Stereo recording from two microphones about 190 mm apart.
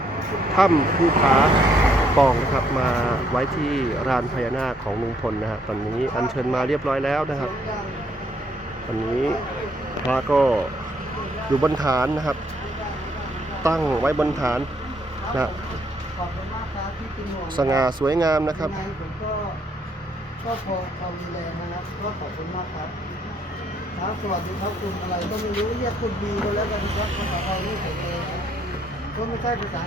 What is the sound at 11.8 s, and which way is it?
Speech, 20° right (ahead or behind).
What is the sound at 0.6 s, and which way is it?
Speech, centre (ahead or behind).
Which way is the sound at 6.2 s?
Centre (ahead or behind).